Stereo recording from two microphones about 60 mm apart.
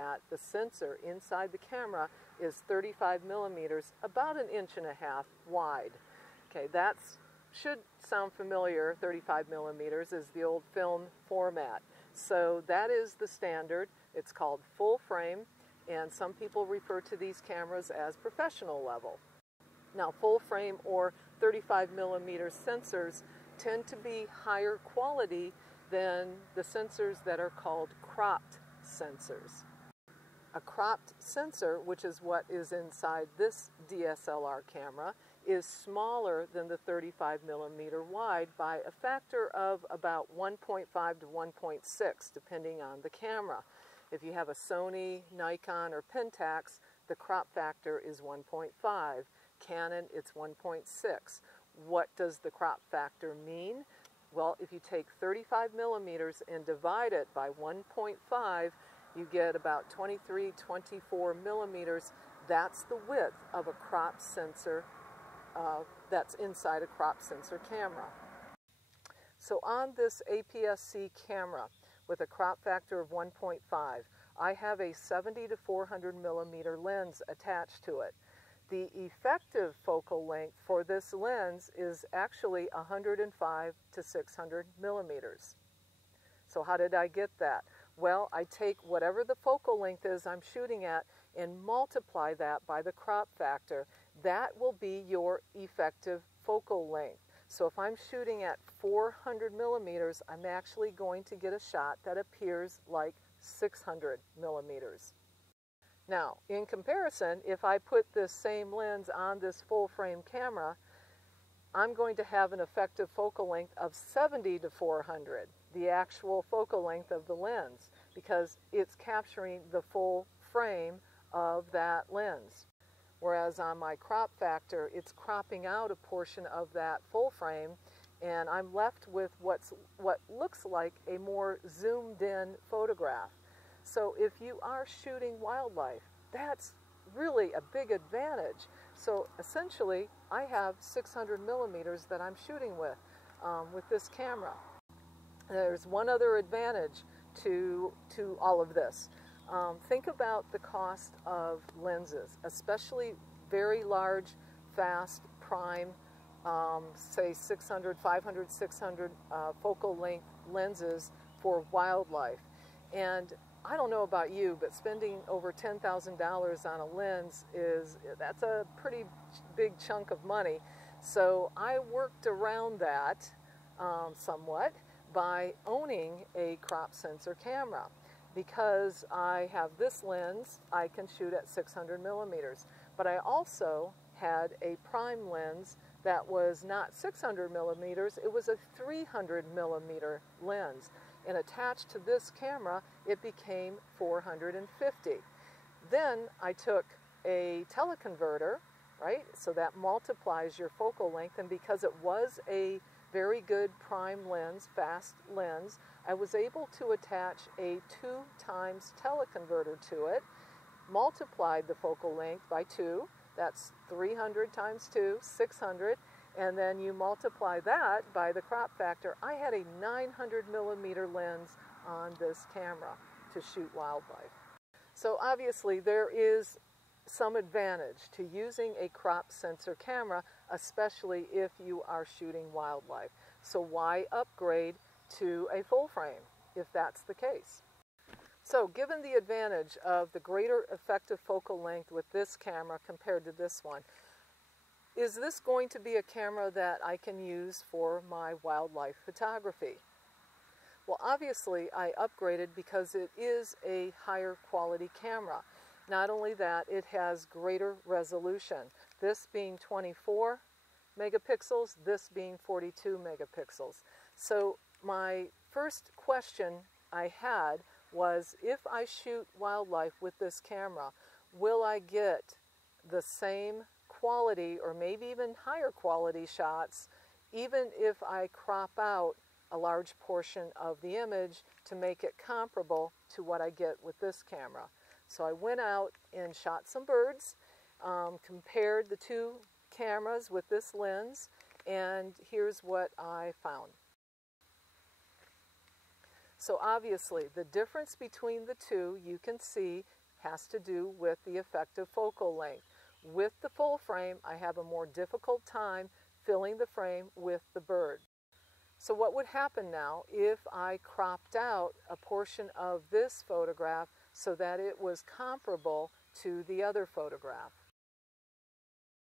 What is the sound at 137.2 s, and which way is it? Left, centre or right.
Speech, centre.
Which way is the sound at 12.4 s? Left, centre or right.
Right.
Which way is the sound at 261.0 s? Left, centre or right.
Centre.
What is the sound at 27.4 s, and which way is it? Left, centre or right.
Speech, centre.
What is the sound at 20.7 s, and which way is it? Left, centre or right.
Speech, centre.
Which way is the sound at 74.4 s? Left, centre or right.
Centre.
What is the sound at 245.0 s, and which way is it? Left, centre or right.
Speech, centre.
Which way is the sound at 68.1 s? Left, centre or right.
Centre.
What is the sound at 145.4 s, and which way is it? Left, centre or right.
Speech, centre.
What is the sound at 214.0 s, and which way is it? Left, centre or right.
Speech, centre.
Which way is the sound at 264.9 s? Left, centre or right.
Centre.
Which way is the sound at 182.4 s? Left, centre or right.
Centre.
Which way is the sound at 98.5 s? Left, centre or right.
Centre.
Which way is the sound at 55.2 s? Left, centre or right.
Centre.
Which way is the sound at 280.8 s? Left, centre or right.
Centre.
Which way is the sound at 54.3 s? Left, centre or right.
Right.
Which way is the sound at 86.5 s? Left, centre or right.
Centre.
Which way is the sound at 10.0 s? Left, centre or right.
Centre.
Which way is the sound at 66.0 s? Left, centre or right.
Centre.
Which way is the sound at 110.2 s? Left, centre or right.
Centre.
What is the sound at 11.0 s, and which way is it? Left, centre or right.
Speech, centre.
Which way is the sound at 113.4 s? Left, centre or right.
Centre.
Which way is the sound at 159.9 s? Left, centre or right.
Centre.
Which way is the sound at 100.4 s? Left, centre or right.
Centre.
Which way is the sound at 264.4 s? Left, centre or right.
Centre.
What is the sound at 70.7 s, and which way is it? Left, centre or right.
Speech, centre.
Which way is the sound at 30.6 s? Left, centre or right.
Centre.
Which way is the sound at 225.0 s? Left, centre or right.
Centre.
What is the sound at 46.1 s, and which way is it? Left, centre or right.
Speech, centre.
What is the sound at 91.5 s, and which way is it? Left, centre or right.
Speech, centre.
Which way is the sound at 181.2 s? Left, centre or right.
Centre.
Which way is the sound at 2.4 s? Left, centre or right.
Right.